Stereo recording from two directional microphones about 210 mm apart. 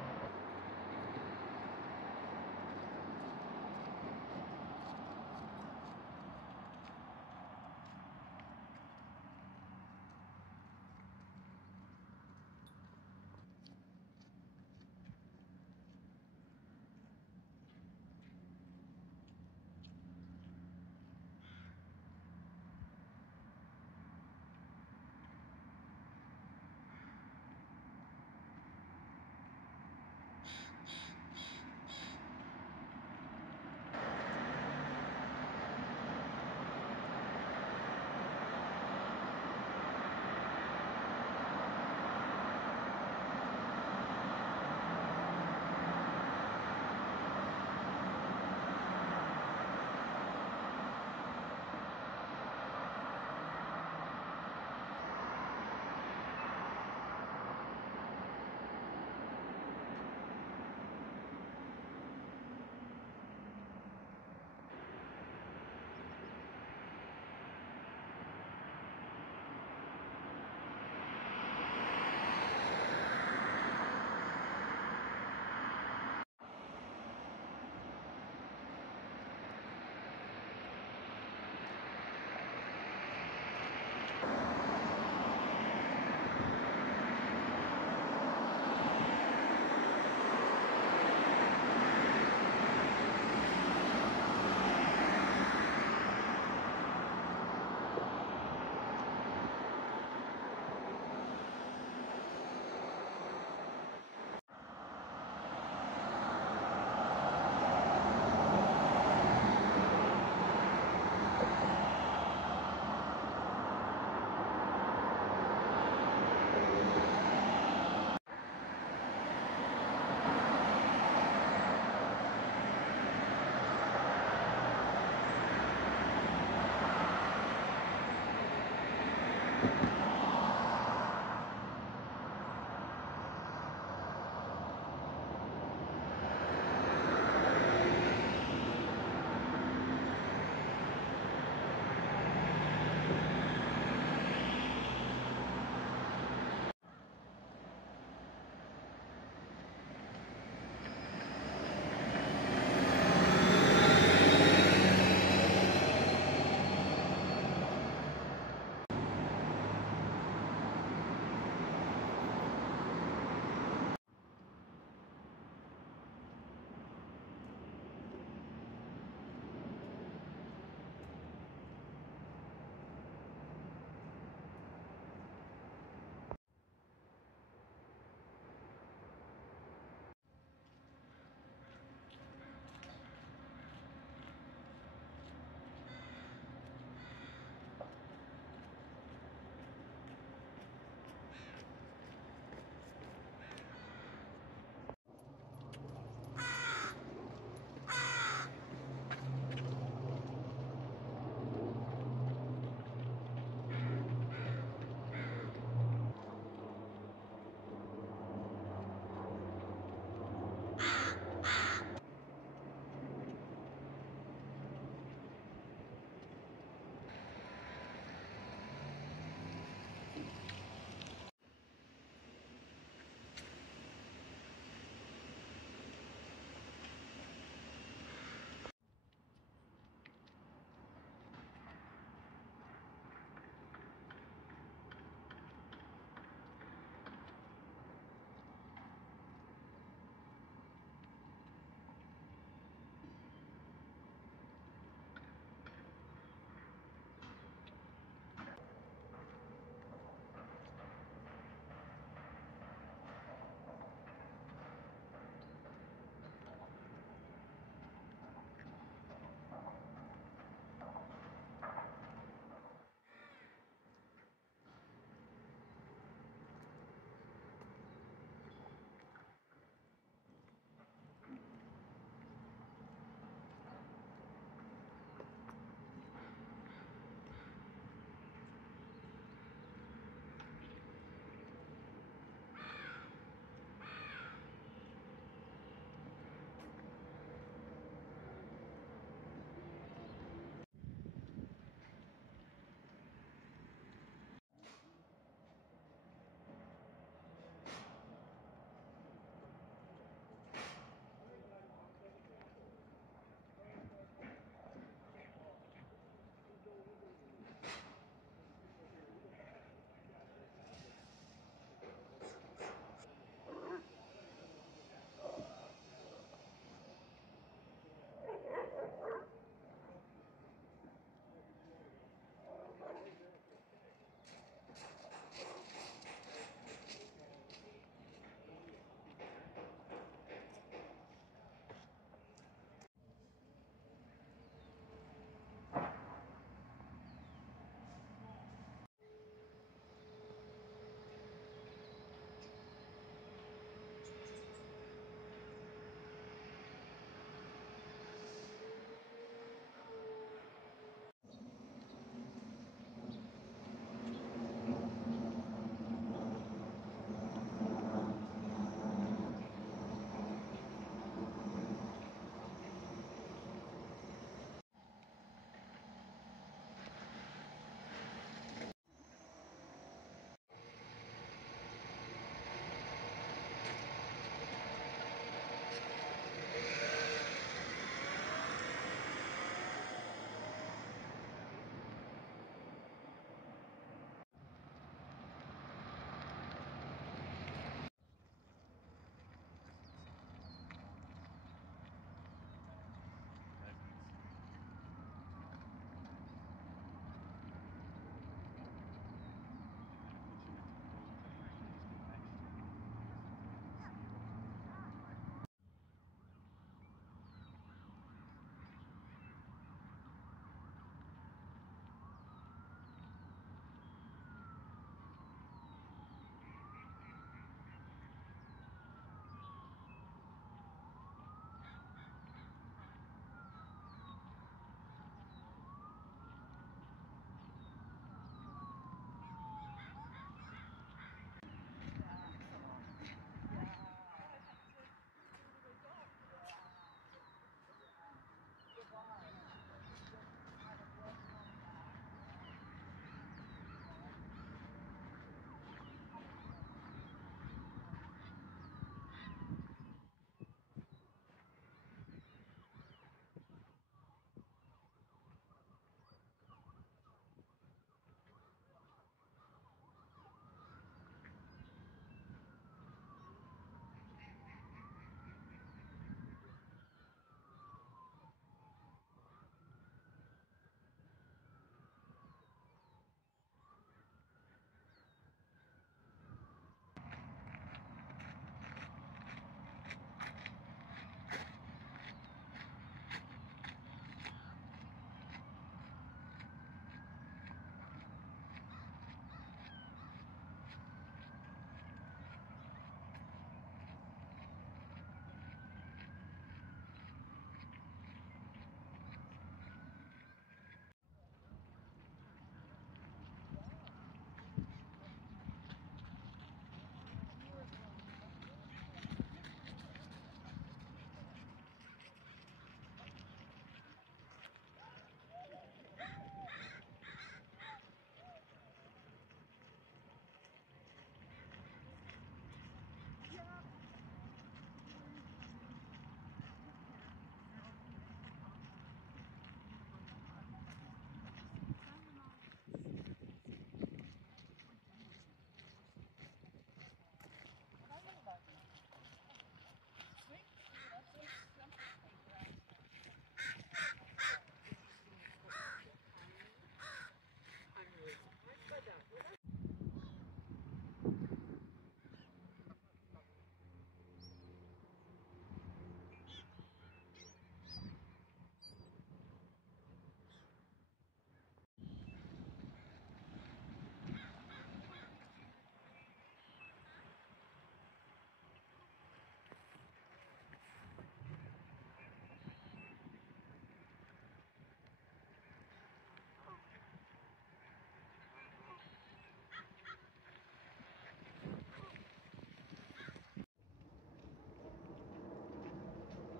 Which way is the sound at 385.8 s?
65° left (ahead or behind).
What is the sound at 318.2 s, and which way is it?
Dog, centre (ahead or behind).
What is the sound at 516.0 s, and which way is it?
Crow, 65° left (ahead or behind).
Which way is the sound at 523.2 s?
10° right (ahead or behind).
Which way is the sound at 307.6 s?
60° left (ahead or behind).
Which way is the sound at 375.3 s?
55° left (ahead or behind).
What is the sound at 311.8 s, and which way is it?
Vehicle, 50° left (ahead or behind).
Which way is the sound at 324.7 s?
50° left (ahead or behind).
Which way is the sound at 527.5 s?
15° right (ahead or behind).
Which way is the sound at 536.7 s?
15° right (ahead or behind).